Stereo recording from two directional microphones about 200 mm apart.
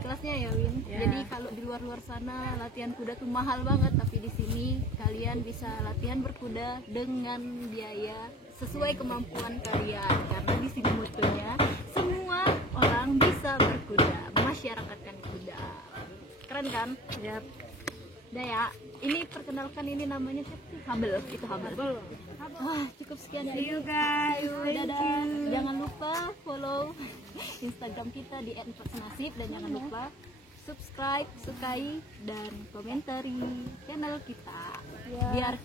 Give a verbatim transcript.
kelasnya ya Win. Yeah. Jadi kalau di luar-luar sana latihan kuda tuh mahal banget, tapi di sini kalian bisa latihan berkuda dengan biaya sesuai kemampuan kalian, karena di sini mutunya semua orang bisa berkuda, masyarakatkan kuda. Keren kan? Yap. Udah ya, ini perkenalkan, ini namanya siapa? Habel, itu Habel. Habel. Wah, cukup sekian ya. See you guys. Dadah. Jangan lupa follow Instagram kita di et empat senasib, dan jangan lupa subscribe, sukai, dan komentari channel kita. Ya. Biar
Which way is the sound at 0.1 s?
20° left (ahead or behind).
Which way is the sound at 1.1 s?
15° left (ahead or behind).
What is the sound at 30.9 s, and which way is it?
Speech, 15° left (ahead or behind).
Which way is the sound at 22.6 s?
20° left (ahead or behind).